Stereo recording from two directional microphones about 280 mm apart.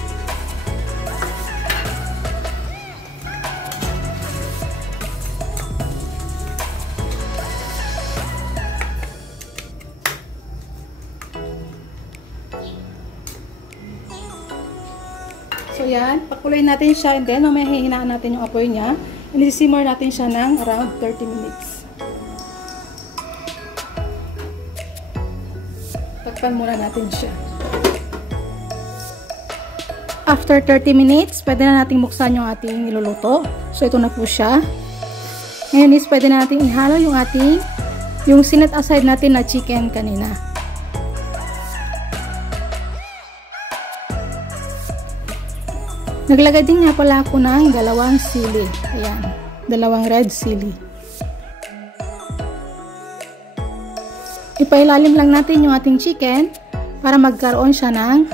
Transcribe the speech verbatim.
So yan, pakuluin natin siya and then mamaya hihinaan natin yung apoy niya. And i-simmer natin siya ng around thirty minutes. Takpan muna natin siya. After thirty minutes, pwede na natin buksan yung ating niluluto. So ito na po siya. Ngayon is pwede na natin ihalo yung ating, yung sinet aside natin na chicken kanina. Naglagay din nga pala ako ng dalawang sili. Ayan, dalawang red sili. Ipailalim lang natin yung ating chicken para magkaroon siya ng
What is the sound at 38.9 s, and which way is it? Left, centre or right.
A woman's voice, centre.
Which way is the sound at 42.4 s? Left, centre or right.
Centre.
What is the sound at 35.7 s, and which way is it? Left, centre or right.
Speech, centre.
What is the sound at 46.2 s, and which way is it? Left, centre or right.
A woman's voice, centre.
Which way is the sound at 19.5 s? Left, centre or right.
Left.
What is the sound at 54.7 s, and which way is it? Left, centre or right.
A woman's voice, centre.